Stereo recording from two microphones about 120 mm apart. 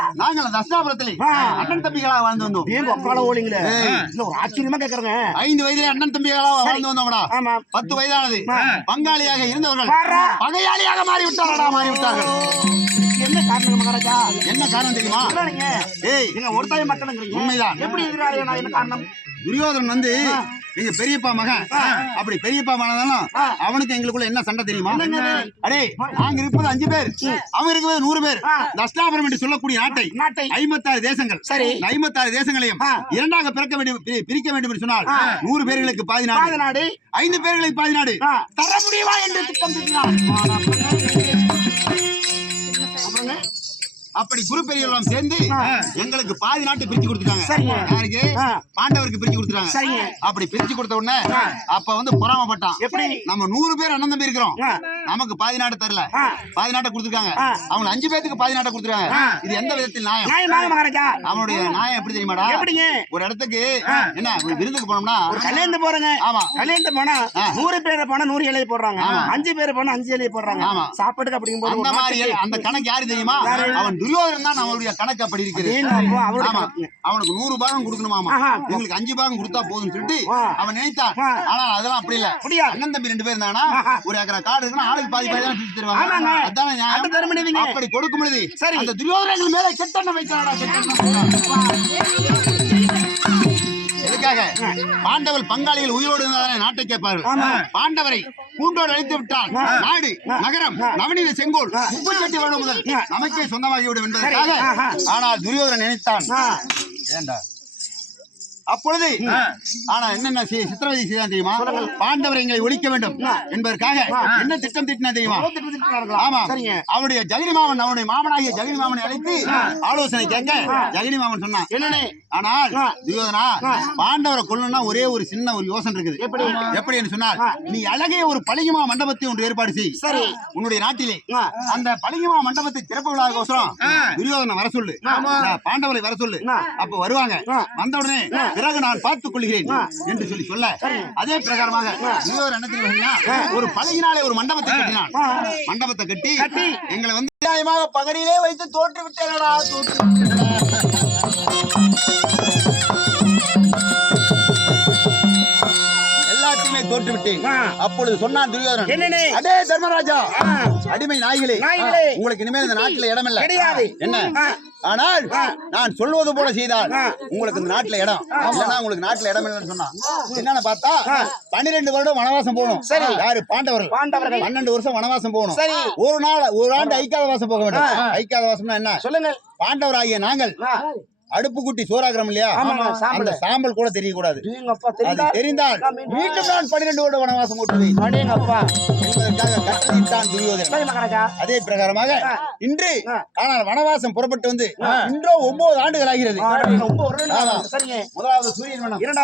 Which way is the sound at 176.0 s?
25° right (ahead or behind).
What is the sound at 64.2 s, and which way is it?
Speech, 5° left (ahead or behind).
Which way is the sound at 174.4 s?
20° right (ahead or behind).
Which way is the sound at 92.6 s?
5° left (ahead or behind).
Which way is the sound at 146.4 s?
10° right (ahead or behind).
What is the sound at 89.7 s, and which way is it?
Speech, 35° left (ahead or behind).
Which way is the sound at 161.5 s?
20° right (ahead or behind).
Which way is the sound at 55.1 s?
10° left (ahead or behind).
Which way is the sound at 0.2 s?
10° left (ahead or behind).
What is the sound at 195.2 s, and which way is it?
A man's voice, 20° right (ahead or behind).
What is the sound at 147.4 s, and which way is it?
Speech, 15° left (ahead or behind).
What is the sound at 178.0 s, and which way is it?
Speech, 15° right (ahead or behind).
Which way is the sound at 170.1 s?
25° right (ahead or behind).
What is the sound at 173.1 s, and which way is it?
A man's voice, 20° right (ahead or behind).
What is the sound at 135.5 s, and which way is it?
Speech, 15° right (ahead or behind).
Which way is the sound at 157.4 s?
10° right (ahead or behind).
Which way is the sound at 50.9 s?
10° left (ahead or behind).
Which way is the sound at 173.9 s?
Centre (ahead or behind).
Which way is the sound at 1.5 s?
5° right (ahead or behind).